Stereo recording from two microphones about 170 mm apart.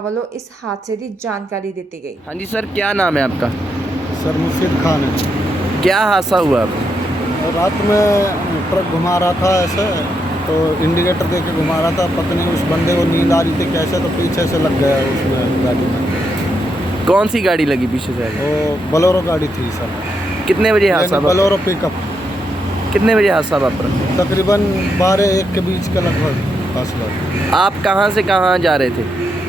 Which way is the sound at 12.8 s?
20° left (ahead or behind).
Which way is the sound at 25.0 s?
20° left (ahead or behind).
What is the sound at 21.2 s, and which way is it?
Speech, 20° left (ahead or behind).